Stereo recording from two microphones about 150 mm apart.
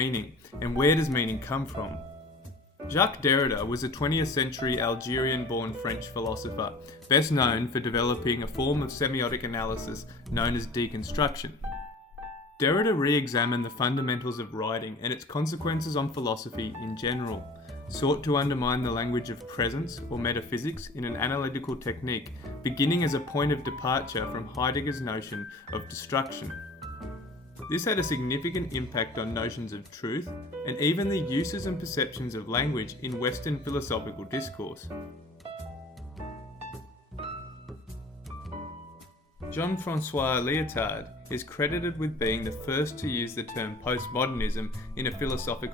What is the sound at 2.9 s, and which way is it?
Speech, 20° left (ahead or behind).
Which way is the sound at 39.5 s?
15° left (ahead or behind).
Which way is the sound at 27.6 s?
20° left (ahead or behind).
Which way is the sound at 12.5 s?
20° left (ahead or behind).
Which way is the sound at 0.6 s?
20° left (ahead or behind).